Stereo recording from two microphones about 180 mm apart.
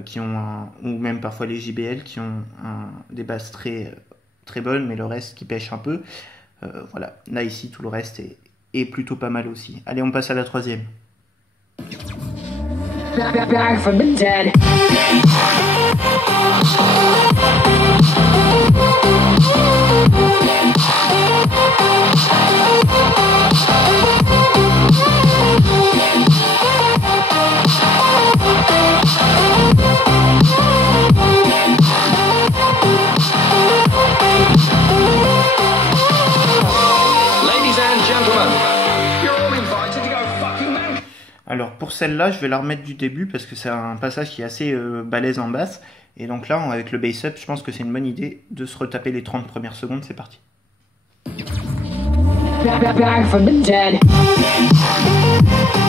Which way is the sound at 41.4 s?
10° left (ahead or behind).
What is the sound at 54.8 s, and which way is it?
Music, 15° right (ahead or behind).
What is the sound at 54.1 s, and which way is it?
Music, 15° right (ahead or behind).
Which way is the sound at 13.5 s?
5° left (ahead or behind).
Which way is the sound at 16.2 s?
35° left (ahead or behind).